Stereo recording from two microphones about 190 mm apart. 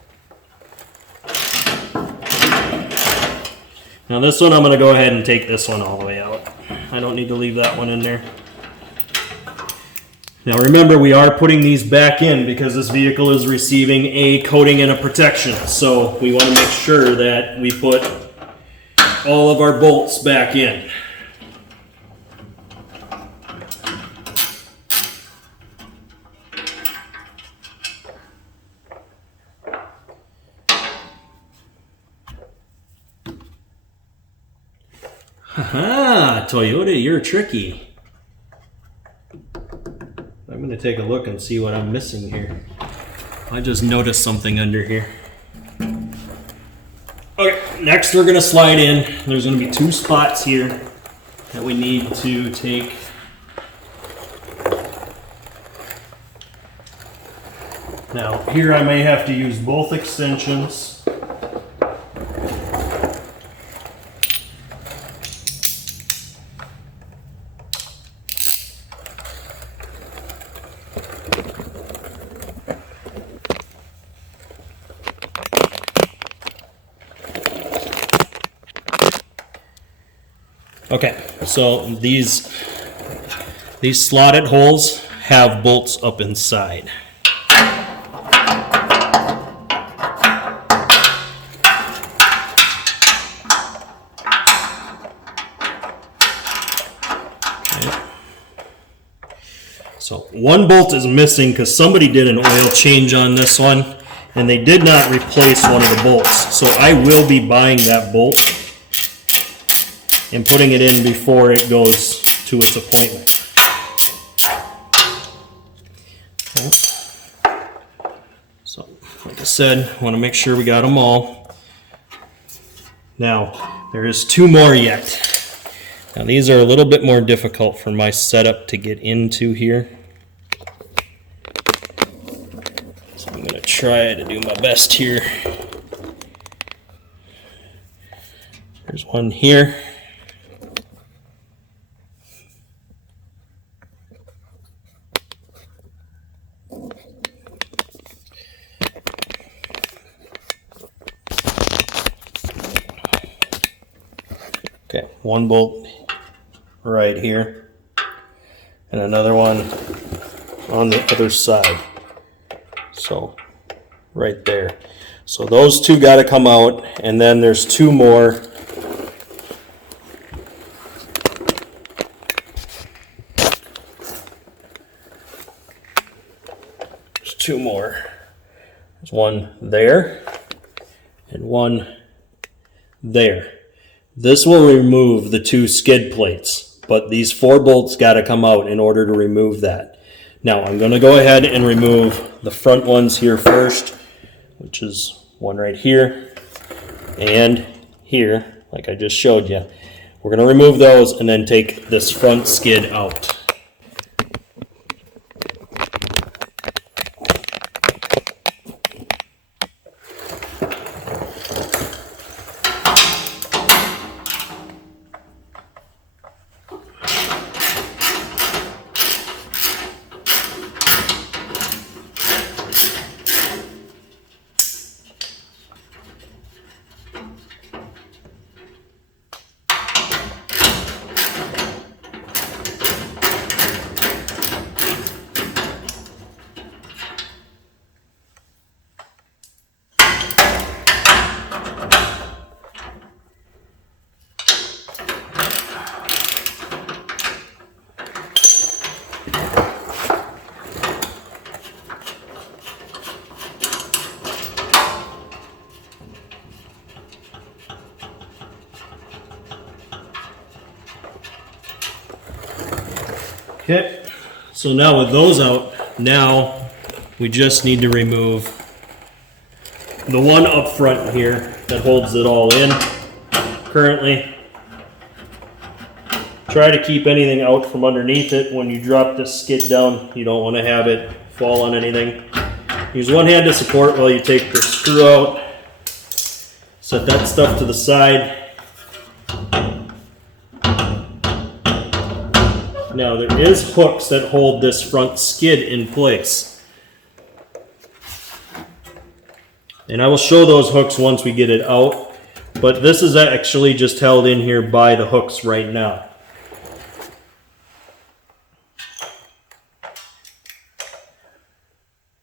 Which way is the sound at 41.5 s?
45° right (ahead or behind).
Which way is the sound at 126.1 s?
65° right (ahead or behind).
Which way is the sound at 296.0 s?
55° right (ahead or behind).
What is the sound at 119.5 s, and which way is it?
Speech, 70° right (ahead or behind).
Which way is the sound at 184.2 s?
40° left (ahead or behind).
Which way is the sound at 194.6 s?
30° left (ahead or behind).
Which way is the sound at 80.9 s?
45° right (ahead or behind).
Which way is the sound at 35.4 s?
50° right (ahead or behind).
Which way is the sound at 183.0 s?
35° left (ahead or behind).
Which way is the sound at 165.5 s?
40° right (ahead or behind).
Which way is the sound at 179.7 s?
20° left (ahead or behind).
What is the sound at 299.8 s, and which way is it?
A man's voice, 40° right (ahead or behind).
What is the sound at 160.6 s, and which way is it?
Speech, 40° right (ahead or behind).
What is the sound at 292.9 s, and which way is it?
Speech, 20° right (ahead or behind).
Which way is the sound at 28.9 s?
60° right (ahead or behind).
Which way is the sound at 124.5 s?
75° right (ahead or behind).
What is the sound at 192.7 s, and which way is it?
Speech, 35° left (ahead or behind).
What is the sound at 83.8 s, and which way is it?
Speech, 65° right (ahead or behind).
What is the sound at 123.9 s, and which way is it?
Speech, 50° right (ahead or behind).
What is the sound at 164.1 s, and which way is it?
Speech, 25° right (ahead or behind).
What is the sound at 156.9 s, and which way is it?
Speech, 30° right (ahead or behind).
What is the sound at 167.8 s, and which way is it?
Speech, 40° right (ahead or behind).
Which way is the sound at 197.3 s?
25° left (ahead or behind).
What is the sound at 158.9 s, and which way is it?
Speech, 40° right (ahead or behind).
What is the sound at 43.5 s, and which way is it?
Speech, 60° right (ahead or behind).